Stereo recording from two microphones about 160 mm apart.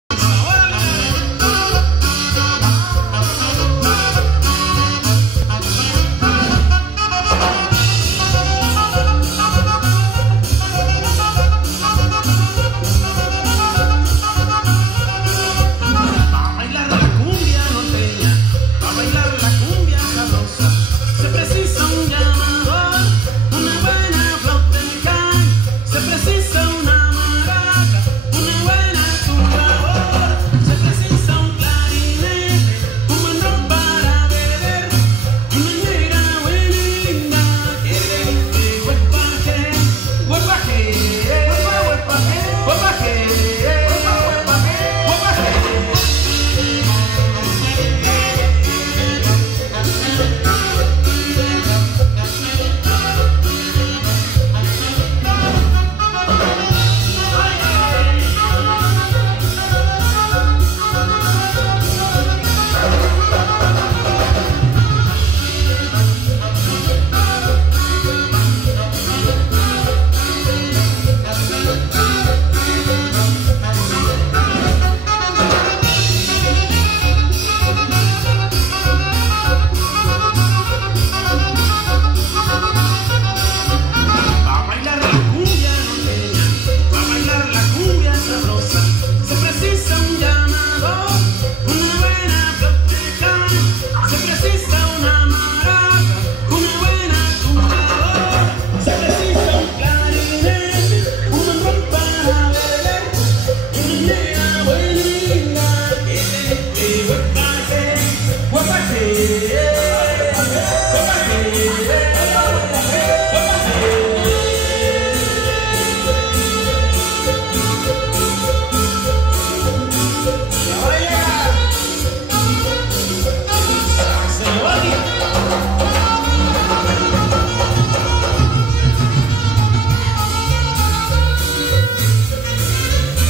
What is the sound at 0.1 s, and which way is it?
Music, 35° right (ahead or behind).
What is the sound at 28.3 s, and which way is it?
Music, 35° right (ahead or behind).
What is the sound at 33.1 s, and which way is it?
Music, 40° right (ahead or behind).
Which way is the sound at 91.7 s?
35° right (ahead or behind).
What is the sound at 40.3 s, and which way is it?
Music, 35° right (ahead or behind).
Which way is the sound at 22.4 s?
30° right (ahead or behind).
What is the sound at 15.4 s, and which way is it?
Music, 35° right (ahead or behind).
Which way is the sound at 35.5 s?
40° right (ahead or behind).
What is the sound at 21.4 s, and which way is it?
Music, 30° right (ahead or behind).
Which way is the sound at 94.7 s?
35° right (ahead or behind).